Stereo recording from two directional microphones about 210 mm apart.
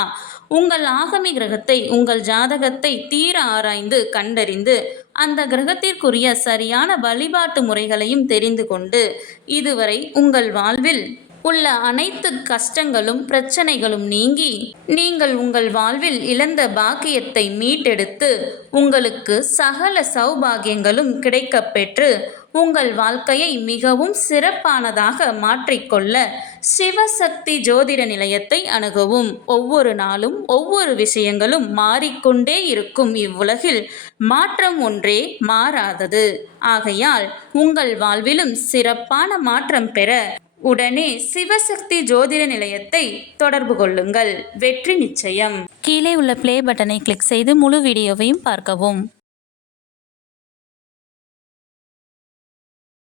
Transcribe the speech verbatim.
உங்கள் ஆகமி கிரகத்தை உங்கள் ஜாதகத்தை தீர ஆராய்ந்து கண்டறிந்து அந்த கிரகத்திற்குரிய சரியான வழிபாட்டு முறைகளையும் தெரிந்து கொண்டு இதுவரை உங்கள் வாழ்வில் உள்ள அனைத்து கஷ்டங்களும் பிரச்சனைகளும் நீங்கி நீங்கள் உங்கள் வாழ்வில் இழந்த பாக்கியத்தை மீட்டெடுத்து உங்களுக்கு சகல சௌபாகியங்களும் கிடைக்கப் பெற்று உங்கள் வாழ்க்கையை மிகவும் சிறப்பானதாக மாற்றிக்கொள்ள சிவசக்தி ஜோதிட நிலையத்தை அணுகவும். ஒவ்வொரு நாளும் ஒவ்வொரு விஷயங்களும் மாறிக்கொண்டே இருக்கும் இவ்வுலகில் மாற்றம் ஒன்றே மாறாதது. ஆகையால் உங்கள் வாழ்விலும் சிறப்பான மாற்றம் பெற உடனே சிவசக்தி ஜோதிட நிலையத்தை தொடர்பு கொள்ளுங்கள். வெற்றி நிச்சயம். கீழே உள்ள ப்ளே பட்டனை கிளிக் செய்து முழு வீடியோவையும் பார்க்கவும்.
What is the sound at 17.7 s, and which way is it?
A woman's voice, 45° left (ahead or behind).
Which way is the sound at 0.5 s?
40° left (ahead or behind).